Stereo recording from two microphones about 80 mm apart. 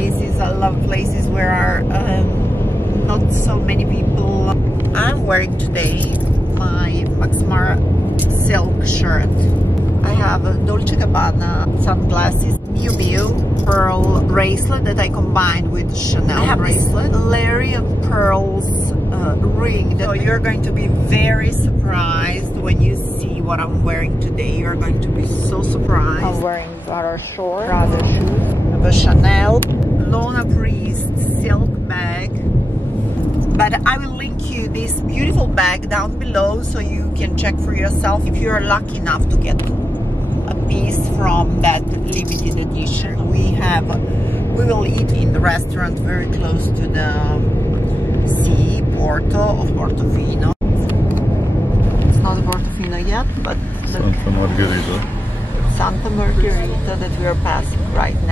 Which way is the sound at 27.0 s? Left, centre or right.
Left.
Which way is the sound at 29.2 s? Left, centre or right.
Centre.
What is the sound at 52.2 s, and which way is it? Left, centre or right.
Vehicle, left.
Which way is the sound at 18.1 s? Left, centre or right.
Centre.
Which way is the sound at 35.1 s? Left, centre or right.
Left.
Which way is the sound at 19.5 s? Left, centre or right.
Centre.